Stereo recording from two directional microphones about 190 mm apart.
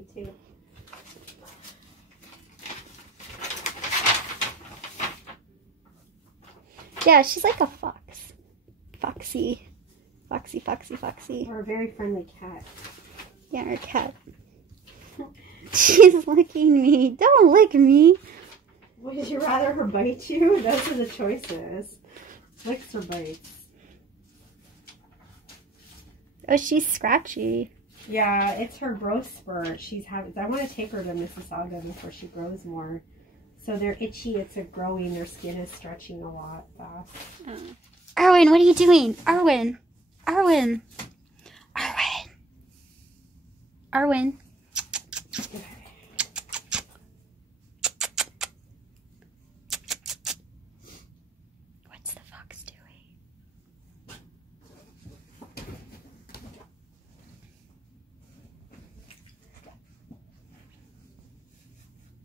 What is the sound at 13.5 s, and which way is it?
Speech, 50° right (ahead or behind).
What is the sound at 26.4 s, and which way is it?
A woman's voice, 45° right (ahead or behind).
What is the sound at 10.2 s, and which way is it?
Speech, 50° right (ahead or behind).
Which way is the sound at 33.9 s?
50° left (ahead or behind).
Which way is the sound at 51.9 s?
5° right (ahead or behind).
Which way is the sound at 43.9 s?
5° right (ahead or behind).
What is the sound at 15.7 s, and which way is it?
Speech, 45° right (ahead or behind).